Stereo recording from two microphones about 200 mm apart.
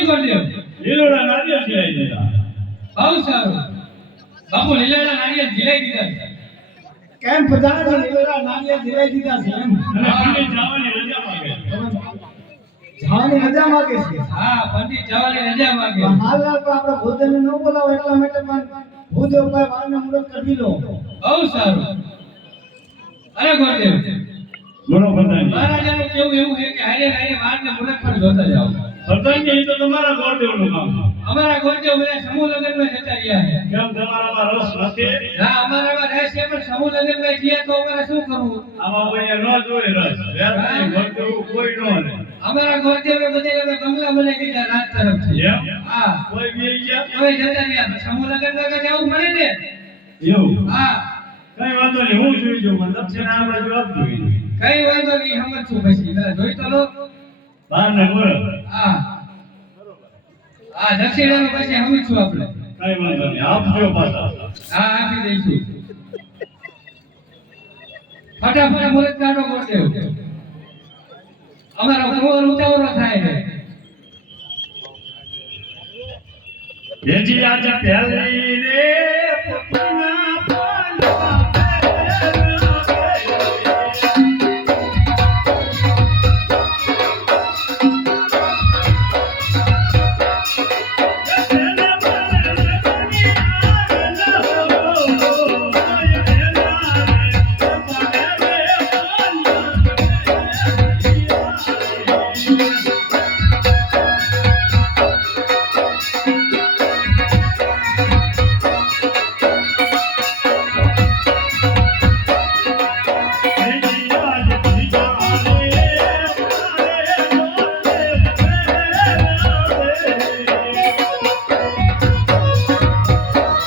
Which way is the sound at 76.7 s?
35° left (ahead or behind).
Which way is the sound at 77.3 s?
50° right (ahead or behind).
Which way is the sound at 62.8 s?
50° right (ahead or behind).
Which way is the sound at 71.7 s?
50° right (ahead or behind).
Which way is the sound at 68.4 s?
50° right (ahead or behind).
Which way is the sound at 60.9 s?
50° right (ahead or behind).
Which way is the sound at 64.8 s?
50° right (ahead or behind).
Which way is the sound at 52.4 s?
50° right (ahead or behind).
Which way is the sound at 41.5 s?
50° right (ahead or behind).